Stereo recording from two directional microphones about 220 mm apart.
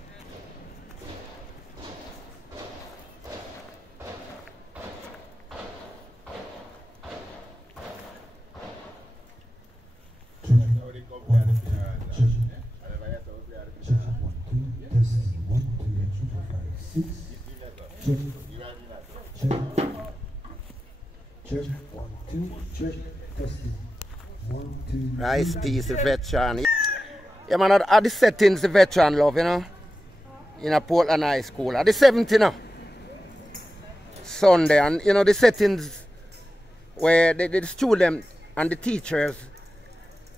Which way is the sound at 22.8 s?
45° left (ahead or behind).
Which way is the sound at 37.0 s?
5° left (ahead or behind).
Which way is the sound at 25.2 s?
Centre (ahead or behind).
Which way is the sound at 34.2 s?
Centre (ahead or behind).